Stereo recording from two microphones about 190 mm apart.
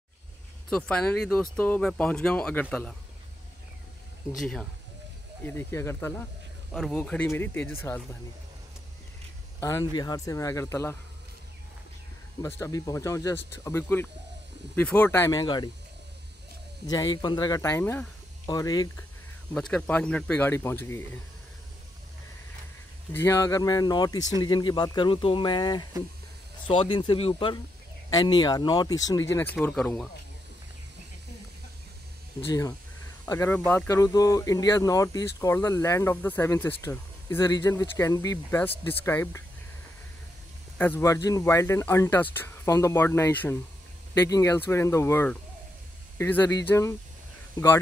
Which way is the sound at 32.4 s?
20° left (ahead or behind).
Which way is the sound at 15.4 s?
25° left (ahead or behind).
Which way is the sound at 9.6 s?
15° left (ahead or behind).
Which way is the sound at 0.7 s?
5° left (ahead or behind).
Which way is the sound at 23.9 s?
20° left (ahead or behind).